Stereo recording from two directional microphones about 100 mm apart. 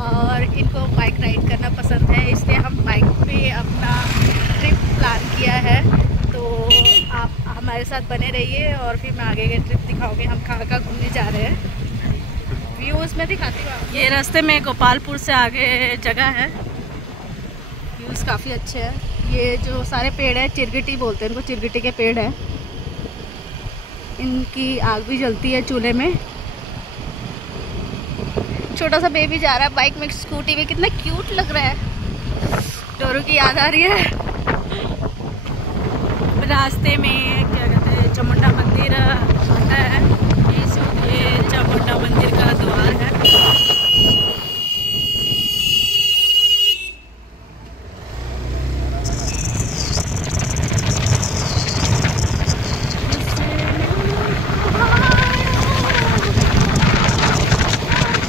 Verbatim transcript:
और इनको bike ride करना पसंद है, इसलिए हम बाइक पे अपना ट्रिप प्लान किया है। तो आप हमारे साथ बने रहिए और फिर मैं आगे के ट्रिप दिखाऊंगी हम कहाँ कहाँ घूमने जा रहे हैं। व्यूज़ में दिखाती हूँ। ये रास्ते में गोपालपुर से आगे जगह है, व्यूज़ काफ़ी अच्छे हैं। ये जो सारे पेड़ है चिरगिटी बोलते हैं इनको, चिरगिटी के पेड़ है। इनकी आग भी जलती है चूल्हे में। छोटा सा बेबी जा रहा है बाइक में, स्कूटी में, कितना क्यूट लग रहा है। डोरू की याद आ रही है। रास्ते में क्या कहते हैं चामुंडा मंदिर आता है, ये चामुंडा मंदिर का द्वार है।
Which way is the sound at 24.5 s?
20° left (ahead or behind).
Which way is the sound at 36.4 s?
5° right (ahead or behind).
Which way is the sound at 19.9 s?
20° left (ahead or behind).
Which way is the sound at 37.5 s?
25° left (ahead or behind).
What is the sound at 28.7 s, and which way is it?
Speech, 30° left (ahead or behind).